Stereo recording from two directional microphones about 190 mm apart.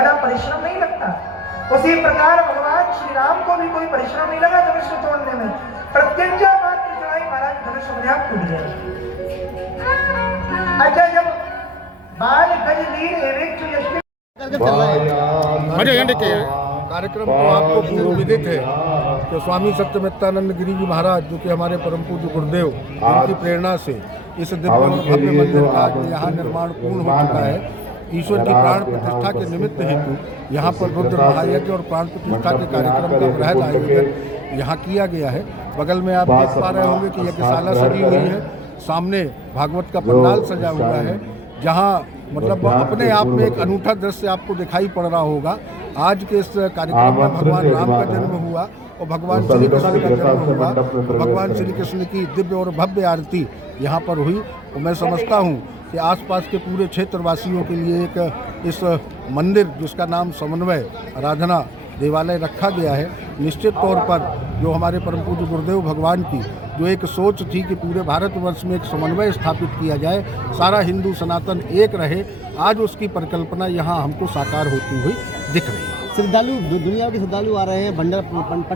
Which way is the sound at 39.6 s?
10° right (ahead or behind).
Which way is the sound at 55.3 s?
15° right (ahead or behind).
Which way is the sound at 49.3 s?
40° right (ahead or behind).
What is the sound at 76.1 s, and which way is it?
Speech, 35° left (ahead or behind).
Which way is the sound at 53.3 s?
40° right (ahead or behind).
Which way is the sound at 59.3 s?
15° right (ahead or behind).